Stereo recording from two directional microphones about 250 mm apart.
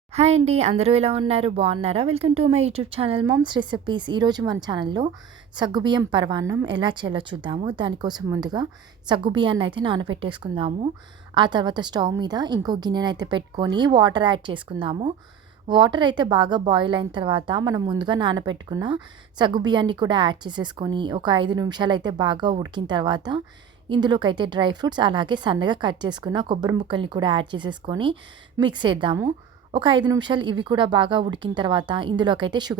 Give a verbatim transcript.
Hi అండి, అందరూ ఎలా ఉన్నారు? బాగున్నారా? Welcome to my YouTube channel moms recipes. ఈరోజు మన ఛానల్లో సగ్గుబియ్యం పరమాన్నం ఎలా చేయాలో చూద్దాము. దానికోసం ముందుగా సగ్గుబియ్యాన్ని అయితే నానబెట్టేసుకుందాము. ఆ తర్వాత స్టవ్ మీద ఇంకో గిన్నెని అయితే పెట్టుకొని వాటర్ యాడ్ చేసుకుందాము. వాటర్ అయితే బాగా బాయిల్ అయిన తర్వాత మనం ముందుగా నానబెట్టుకున్న సగ్గుబియ్యాన్ని కూడా యాడ్ చేసేసుకొని ఒక ఐదు నిమిషాలు అయితే బాగా ఉడికిన తర్వాత ఇందులోకి అయితే డ్రై ఫ్రూట్స్ అలాగే సన్నగా కట్ చేసుకున్న కొబ్బరి ముక్కల్ని కూడా యాడ్ చేసేసుకొని మిక్స్ చేద్దాము. ఒక ఐదు నిమిషాలు ఇవి కూడా బాగా ఉడికిన తర్వాత ఇందులోకి అయితే షుగర్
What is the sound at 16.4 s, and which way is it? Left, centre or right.
A woman's voice, centre.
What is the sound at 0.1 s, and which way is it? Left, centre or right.
A woman's voice, right.